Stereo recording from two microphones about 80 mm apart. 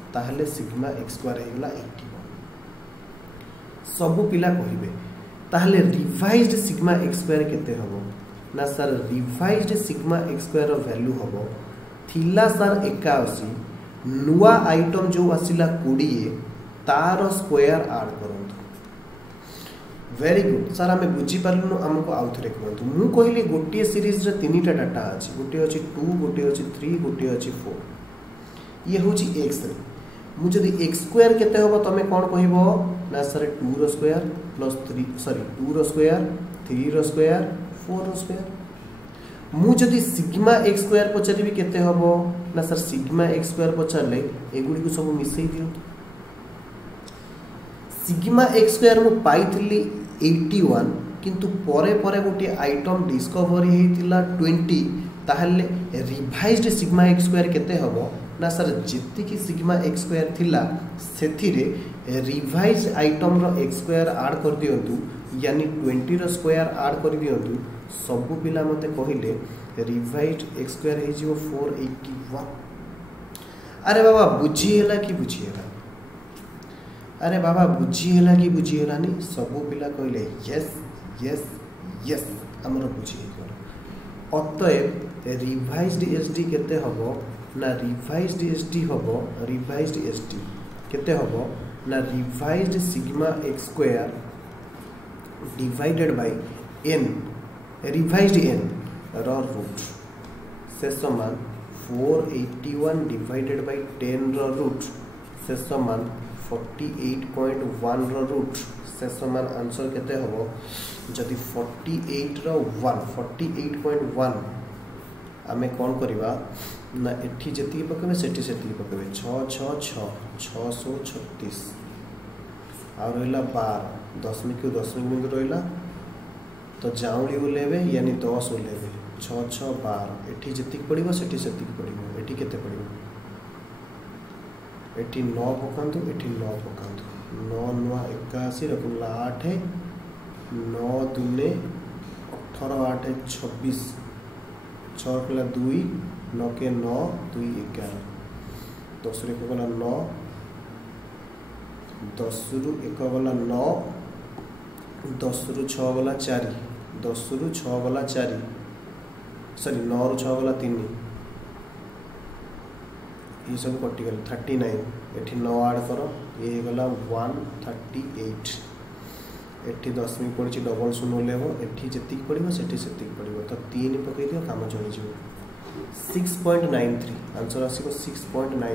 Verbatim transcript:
ताहले sigma x square हेगला eighty सब पिला कहिबे ताहले रिवाइज्ड सिग्मा एक्स स्क्वायर केते हबो ना sir revised sigma x square value हबो थिला सर इक्यासी नुआ आइटम जो आसिला बीस तार स्क्वायर ऐड करंतु वेरी गुड सर आमे बुझी पारलु हमको आउ थरे कहंतु मु कहली गोटे सीरीज रे तीनटा डाटा अछि गोटे अछि टू गोटे अछि थ्री गोटे अछि फोर ये होची x रे मु जदी x स्क्वायर केते होबो तमे कोन कहिबो ना sir to row square plus three sorry to row square three row square four row square मु जदी सिग्मा x स्क्वायर पचरिबी केते होबो ना सर सिग्मा x स्क्वायर पचरले एगुडी को सब मिसई दियो सिग्मा x स्क्वायर मु पाइथिली इक्यासी किंतु परे परे गोटे आइटम डिस्कवरी हेतिला बीस ताहले रिवाइज्ड सिग्मा x स्क्वायर केते हबो ना सर जित्ती की सिग्मा x स्क्वायर थिला सेथिरे रिवाइज्ड आइटम रो x स्क्वायर ऐड कर दियंतु यानी बीस रो स्क्वायर ऐड कर दियंतु सब पिला मते कहिले रिवाइज्ड x स्क्वायर हे जिवो चार सौ इक्यासी अरे बाबा बुझी हैला कि बुझी हैला अरे बाबा बुझी हैला कि बुझी हैला नि सब पिला कहले यस यस यस हमर बुझी गलो अतएव रिवाइज्ड एसडी केते हबो ना रिवाइज्ड एसडी हबो रिवाइज्ड एसडी केते हबो ना revised sigma x square divided by n revised n row root से समान चार सौ इक्यासी divided by ten row root से समान अड़तालीस पॉइंट वन रो रूट से समान आंसर केते हबो जदि अड़तालीस रो वन अड़तालीस पॉइंट वन आमे कोन करबा ना एठी जति पकबे सेठी सेठी पकबे छह छह छह छह सौ छत्तीस आ रहला बारह दशमिक दशमिक बिंदु रहला तो जाउली उलेबे यानी दस उलेबे छह छह बारह एठी जति पड़िबो सेठी सेठी पड़िबो एठी केते पड़िबो एठी नौ पकांतु एठी नौ पकांतु नौ नौ इक्यासी रखला आठ नौ दुने अठारह आठ छब्बीस छह कला दुई नौ के नौ दुई ग्यारह दस रु एक गला नौ दस रु एक गला नौ दस रु छह गला चार दस रु छह गला चार सॉरी नौ रु छह गला तीन ये सब कटिगल थर्टी नाइन एठी नौ ऐड करो ये गला वन थर्टी एट एठी दशमिक पड़ी डबल शून्य लेबो एठी जतिक पड़िबो सेठी सेतिक पड़िबो तो तीन पकई दियो काम चली जिवो six point nine three answer आसीबो six point nine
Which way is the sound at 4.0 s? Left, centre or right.
Centre.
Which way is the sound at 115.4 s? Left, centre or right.
Centre.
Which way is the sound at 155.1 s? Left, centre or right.
Centre.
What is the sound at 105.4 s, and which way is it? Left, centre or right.
A man's voice, centre.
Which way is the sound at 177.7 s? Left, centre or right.
Centre.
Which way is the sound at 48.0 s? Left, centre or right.
Centre.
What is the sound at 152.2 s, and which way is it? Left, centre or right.
A man's voice, centre.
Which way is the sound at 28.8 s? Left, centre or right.
Centre.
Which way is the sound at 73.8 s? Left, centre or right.
Centre.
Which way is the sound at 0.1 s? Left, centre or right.
Centre.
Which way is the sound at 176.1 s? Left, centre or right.
Centre.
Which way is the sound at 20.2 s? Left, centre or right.
Centre.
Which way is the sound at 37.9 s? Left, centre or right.
Centre.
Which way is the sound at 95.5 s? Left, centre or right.
Centre.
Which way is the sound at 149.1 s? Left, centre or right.
Centre.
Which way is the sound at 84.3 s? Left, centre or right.
Left.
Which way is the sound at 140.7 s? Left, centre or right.
Centre.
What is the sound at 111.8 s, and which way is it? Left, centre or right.
A man's voice, centre.